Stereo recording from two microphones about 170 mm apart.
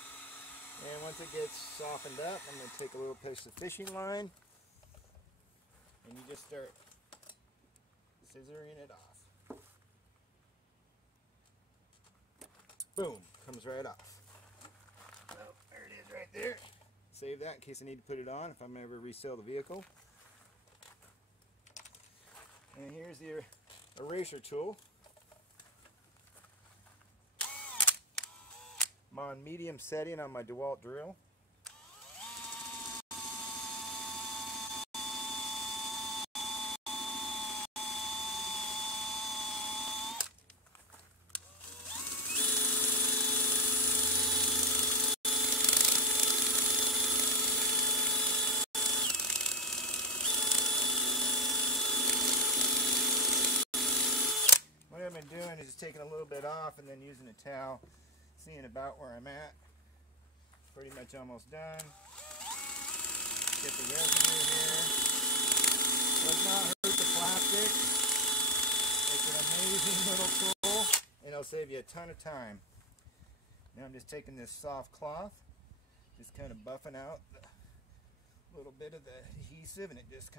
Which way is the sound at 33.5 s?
5° left (ahead or behind).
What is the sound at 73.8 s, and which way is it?
Speech, 20° left (ahead or behind).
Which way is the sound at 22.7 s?
5° left (ahead or behind).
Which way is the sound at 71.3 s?
30° left (ahead or behind).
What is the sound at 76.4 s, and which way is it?
Speech, 20° left (ahead or behind).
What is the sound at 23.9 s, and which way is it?
Mechanisms, 35° left (ahead or behind).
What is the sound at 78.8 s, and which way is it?
Speech, 20° left (ahead or behind).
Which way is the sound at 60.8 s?
15° left (ahead or behind).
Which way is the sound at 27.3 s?
5° left (ahead or behind).